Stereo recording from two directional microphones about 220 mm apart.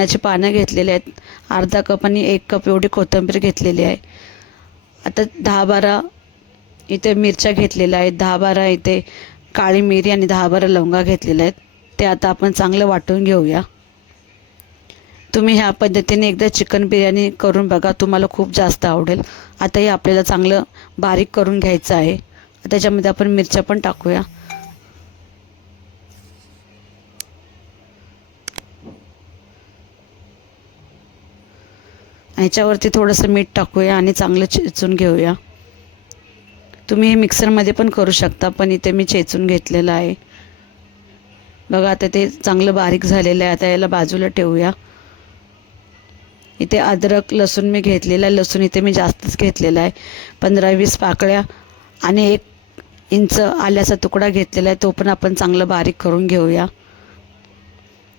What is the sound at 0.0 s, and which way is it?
Speech, 45° left (ahead or behind).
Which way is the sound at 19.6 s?
50° left (ahead or behind).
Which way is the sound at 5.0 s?
40° left (ahead or behind).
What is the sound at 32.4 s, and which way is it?
Speech, 45° left (ahead or behind).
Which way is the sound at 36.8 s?
45° left (ahead or behind).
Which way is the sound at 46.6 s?
45° left (ahead or behind).